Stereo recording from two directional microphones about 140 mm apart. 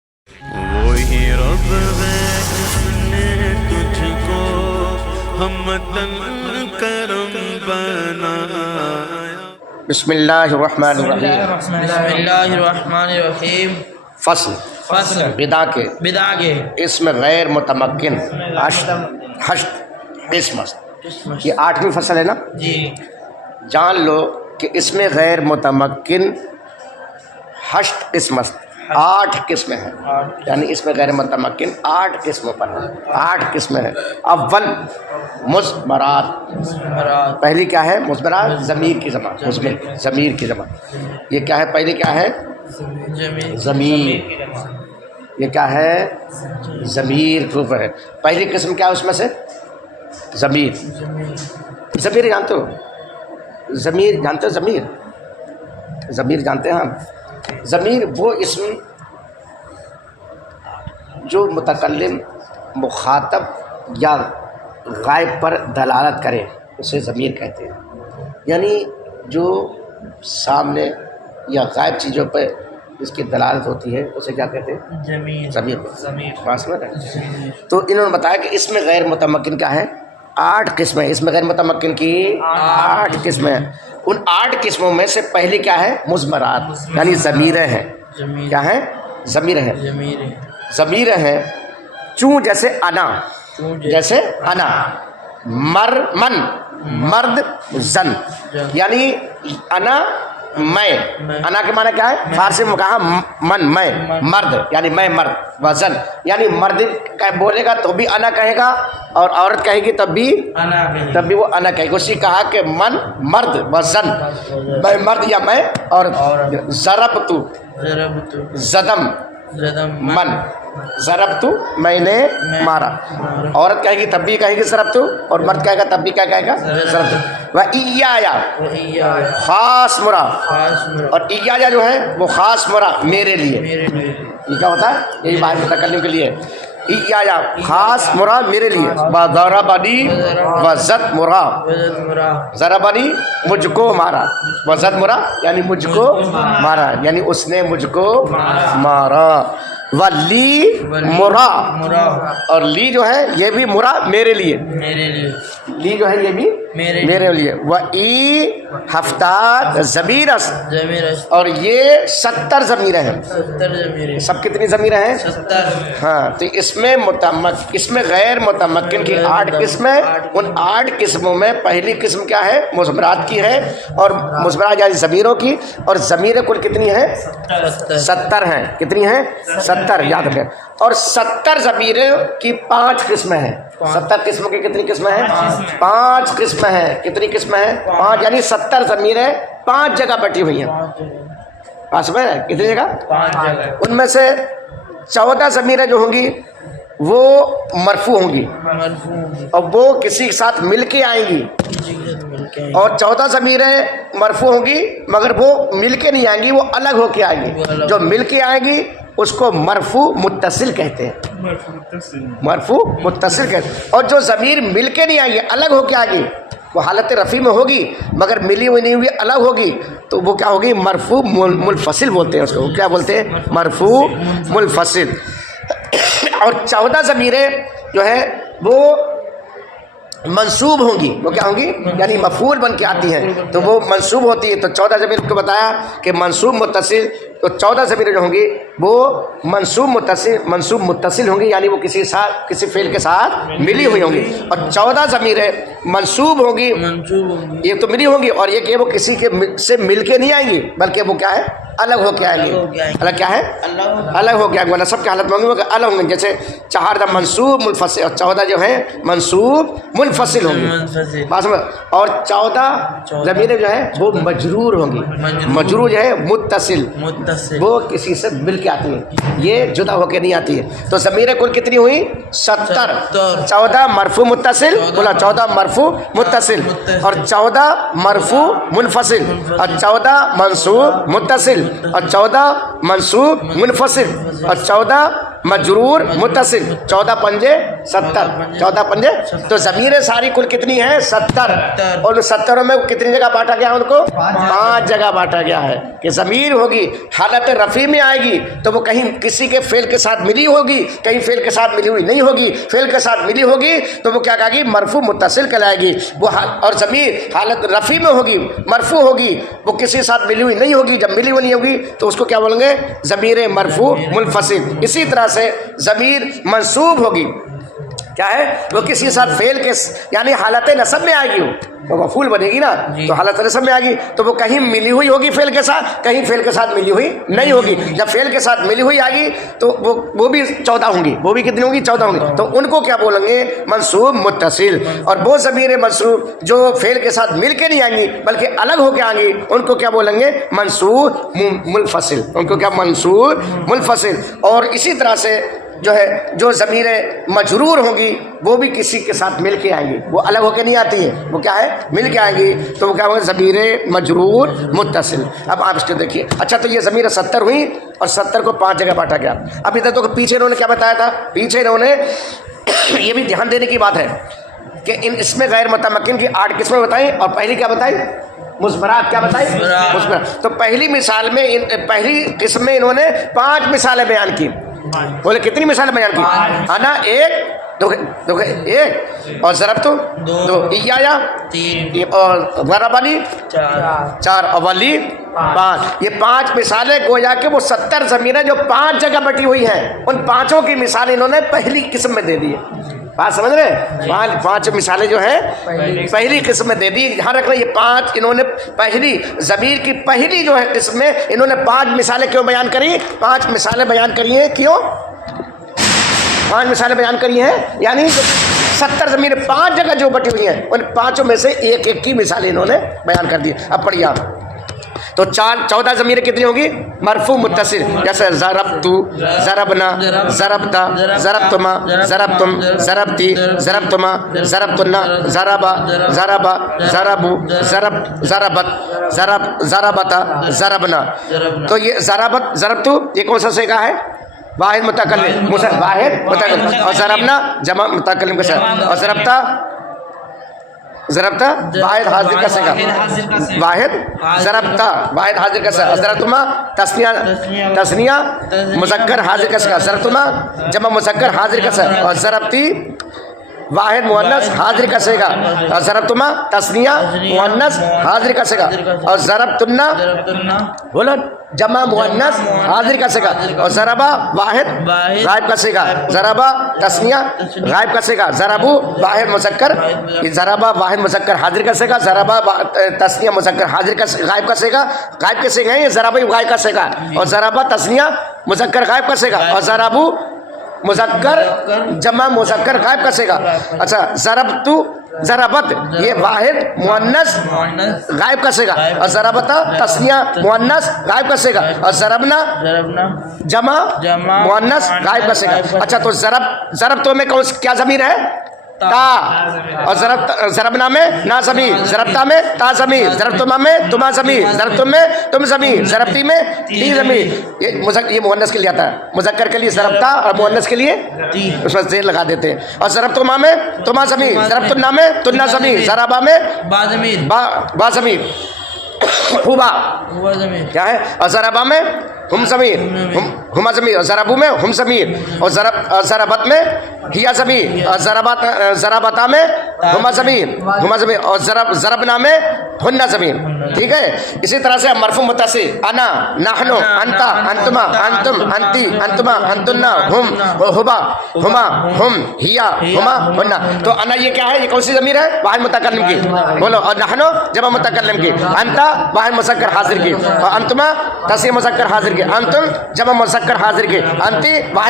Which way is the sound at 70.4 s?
35° right (ahead or behind).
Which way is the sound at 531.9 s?
15° right (ahead or behind).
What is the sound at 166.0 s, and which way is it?
A man's voice, 25° right (ahead or behind).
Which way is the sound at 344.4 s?
30° right (ahead or behind).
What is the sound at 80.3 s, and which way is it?
A man's voice, 15° right (ahead or behind).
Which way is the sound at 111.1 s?
15° right (ahead or behind).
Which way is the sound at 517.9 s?
30° right (ahead or behind).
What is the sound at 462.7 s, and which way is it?
A man's voice, 25° right (ahead or behind).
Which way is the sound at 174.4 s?
20° right (ahead or behind).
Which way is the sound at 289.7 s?
30° right (ahead or behind).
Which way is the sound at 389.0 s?
10° right (ahead or behind).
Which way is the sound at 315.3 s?
30° right (ahead or behind).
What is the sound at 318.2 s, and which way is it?
A man's voice, 15° right (ahead or behind).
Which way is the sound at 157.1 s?
20° right (ahead or behind).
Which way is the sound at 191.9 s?
10° right (ahead or behind).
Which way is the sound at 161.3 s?
35° right (ahead or behind).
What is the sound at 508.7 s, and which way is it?
A man's voice, 25° right (ahead or behind).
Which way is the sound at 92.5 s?
15° right (ahead or behind).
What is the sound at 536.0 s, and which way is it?
A man's voice, 25° right (ahead or behind).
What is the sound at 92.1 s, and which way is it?
A man's voice, 15° right (ahead or behind).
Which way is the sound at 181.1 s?
40° right (ahead or behind).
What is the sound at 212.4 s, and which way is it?
A man's voice, 15° right (ahead or behind).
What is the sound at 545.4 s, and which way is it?
A man's voice, 15° right (ahead or behind).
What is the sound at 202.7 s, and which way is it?
A man's voice, 30° right (ahead or behind).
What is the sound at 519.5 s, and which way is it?
A man's voice, 25° right (ahead or behind).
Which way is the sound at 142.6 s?
40° right (ahead or behind).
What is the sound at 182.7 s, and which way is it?
A man's voice, 30° right (ahead or behind).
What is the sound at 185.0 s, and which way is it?
A man's voice, 20° right (ahead or behind).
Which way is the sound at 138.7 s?
25° right (ahead or behind).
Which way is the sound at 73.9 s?
15° right (ahead or behind).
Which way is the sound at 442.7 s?
50° left (ahead or behind).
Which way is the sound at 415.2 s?
15° right (ahead or behind).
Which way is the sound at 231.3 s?
25° right (ahead or behind).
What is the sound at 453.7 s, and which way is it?
A man's voice, 20° right (ahead or behind).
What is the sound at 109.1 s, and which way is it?
A man's voice, 10° right (ahead or behind).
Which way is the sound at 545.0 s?
30° right (ahead or behind).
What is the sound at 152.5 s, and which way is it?
A man's voice, 35° right (ahead or behind).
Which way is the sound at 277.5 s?
20° right (ahead or behind).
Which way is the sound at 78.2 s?
45° right (ahead or behind).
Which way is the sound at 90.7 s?
40° right (ahead or behind).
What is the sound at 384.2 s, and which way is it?
A man's voice, 25° right (ahead or behind).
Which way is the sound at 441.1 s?
15° right (ahead or behind).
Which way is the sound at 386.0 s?
30° right (ahead or behind).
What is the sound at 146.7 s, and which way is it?
A man's voice, 20° right (ahead or behind).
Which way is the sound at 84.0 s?
40° right (ahead or behind).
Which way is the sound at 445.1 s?
35° right (ahead or behind).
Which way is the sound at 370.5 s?
30° right (ahead or behind).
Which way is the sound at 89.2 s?
40° right (ahead or behind).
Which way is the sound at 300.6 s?
30° right (ahead or behind).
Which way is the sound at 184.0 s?
25° right (ahead or behind).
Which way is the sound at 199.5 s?
20° right (ahead or behind).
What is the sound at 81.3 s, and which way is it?
A man's voice, 30° right (ahead or behind).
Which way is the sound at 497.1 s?
5° right (ahead or behind).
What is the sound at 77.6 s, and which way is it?
Speech, 25° right (ahead or behind).